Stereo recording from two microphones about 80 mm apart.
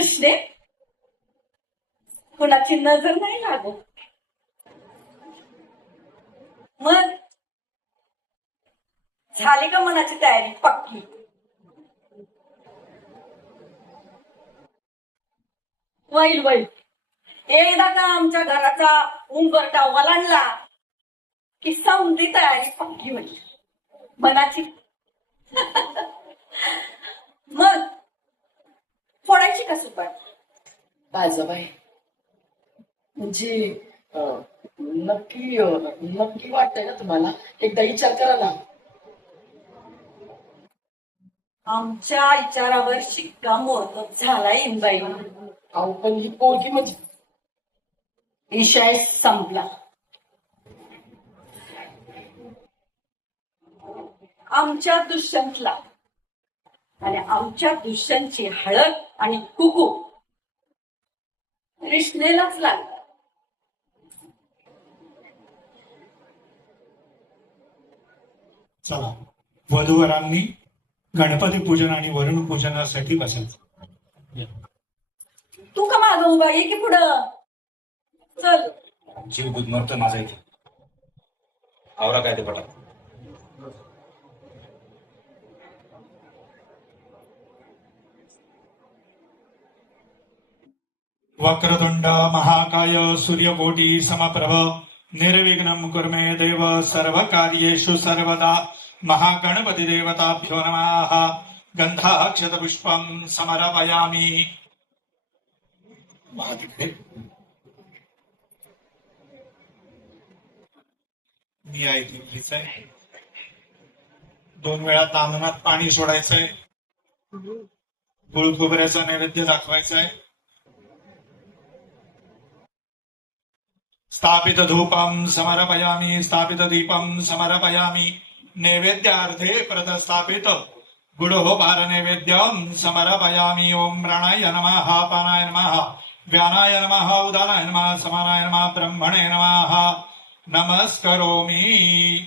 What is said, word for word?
कृष्णे, कुणाची नजर नाही लागू. मग झाली का मनाची तयारी पक्की? वैल वैल एकदा का आमच्या घराचा उंबरठा वलांडला की समधी तयारी पक्की होईल मनाची. मग फोडायची का सुपारी? बाजाबाई म्हणजे नक्की नक्की वाटतंय ना तुम्हाला? एकदा विचार करा ना. आमच्या विचारावर शिक्कामोर्तब झाला इंबाई. अहो पण ही पोरगी म्हणजे विषय संपला. आमच्या दुष्यंतला आणि आमच्या दुष्यंतची हळद आणि कुकू कृष्णेलाच लागला. चला वधूवरांनी गणपती पूजन आणि वरुण पूजनासाठी बसायचं. तू का मागं उभा ये की पुढं चल. जीव गुदमरतो माझा इथे. आवरा काय ते पटा. वक्रतुंड महाकाय सूर्यकोटी समप्रभ निर्विघ्नं कुर्मे देव सर्वकार्येषु सर्वदा. महागणपति देवताभ्यो नमः. गंधाक्षत पुष्पं समर्पयामि. मी ऐकलंय दोन वेळा तांदणात पाणी सोडायचंय, गुळ खोबऱ्याचा नैवेद्य दाखवायचाय, स्थापित धूपं समर्पयामि, स्थापित दीपं समर्पयामि, नैवेद्यार्थे प्रतस्थापित गुडोपहार नैवेद्यं समर्पयामि. ओम प्राणाय नमः, पानाय नमः, व्यानाय नमः, उदानाय नमः, समानाय नमः, ब्रह्मणे नमः. नमस्करोमि.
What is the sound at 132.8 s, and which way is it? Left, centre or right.
Speech, left.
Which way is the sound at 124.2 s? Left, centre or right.
Left.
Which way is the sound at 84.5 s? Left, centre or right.
Right.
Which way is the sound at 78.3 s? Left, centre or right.
Right.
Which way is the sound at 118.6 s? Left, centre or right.
Left.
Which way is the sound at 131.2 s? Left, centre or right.
Left.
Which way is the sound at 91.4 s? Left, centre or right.
Left.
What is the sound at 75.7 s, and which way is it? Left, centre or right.
Mantra, left.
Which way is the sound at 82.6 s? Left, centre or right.
Centre.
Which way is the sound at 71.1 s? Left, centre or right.
Left.